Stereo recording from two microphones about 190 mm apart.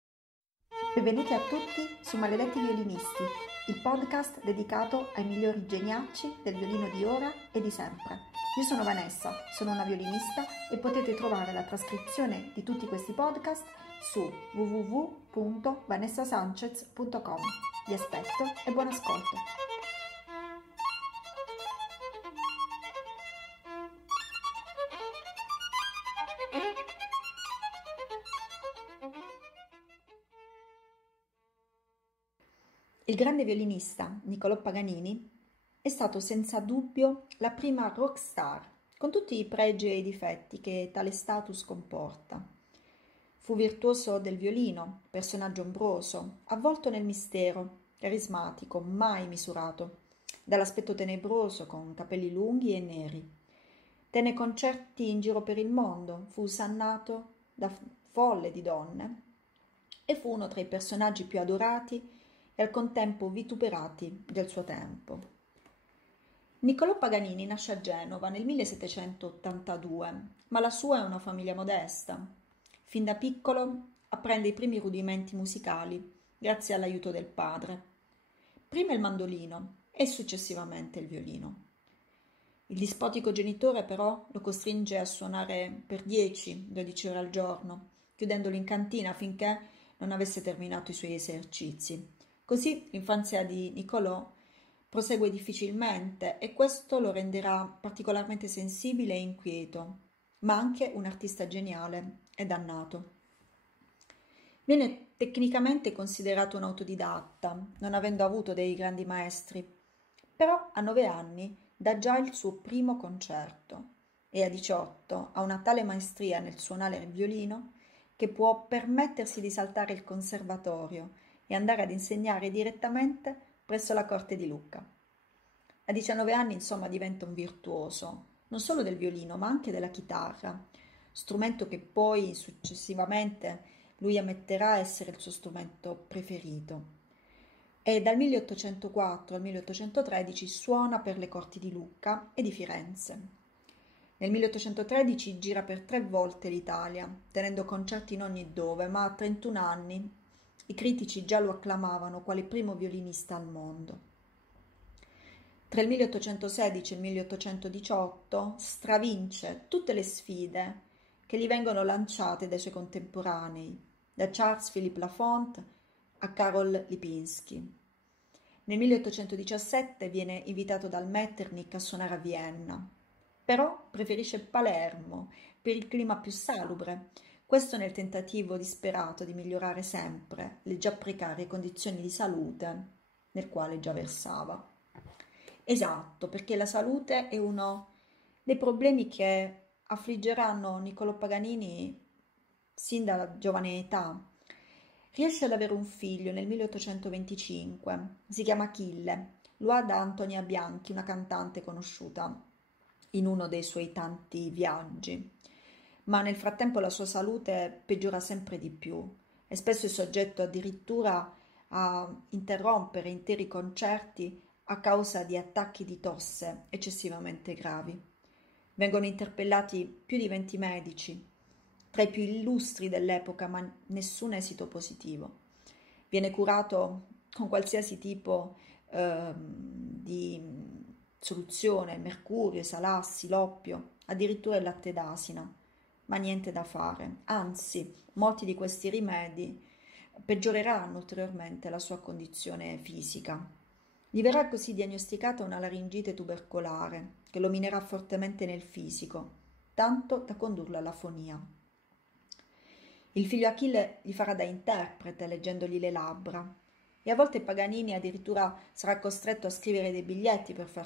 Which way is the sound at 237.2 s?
30° left (ahead or behind).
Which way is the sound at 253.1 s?
30° left (ahead or behind).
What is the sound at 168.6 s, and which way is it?
A woman's voice, 30° left (ahead or behind).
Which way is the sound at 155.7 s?
30° left (ahead or behind).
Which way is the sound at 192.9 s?
30° left (ahead or behind).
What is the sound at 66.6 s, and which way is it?
Speech, 30° left (ahead or behind).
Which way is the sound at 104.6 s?
30° left (ahead or behind).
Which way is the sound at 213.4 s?
30° left (ahead or behind).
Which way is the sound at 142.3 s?
30° left (ahead or behind).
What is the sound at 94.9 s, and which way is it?
Speech, 30° left (ahead or behind).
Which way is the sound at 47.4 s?
30° left (ahead or behind).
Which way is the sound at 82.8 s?
30° left (ahead or behind).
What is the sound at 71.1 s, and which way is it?
Speech, 30° left (ahead or behind).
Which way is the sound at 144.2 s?
35° left (ahead or behind).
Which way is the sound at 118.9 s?
30° left (ahead or behind).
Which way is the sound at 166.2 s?
30° left (ahead or behind).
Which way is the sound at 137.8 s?
30° left (ahead or behind).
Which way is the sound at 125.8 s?
30° left (ahead or behind).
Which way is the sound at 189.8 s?
30° left (ahead or behind).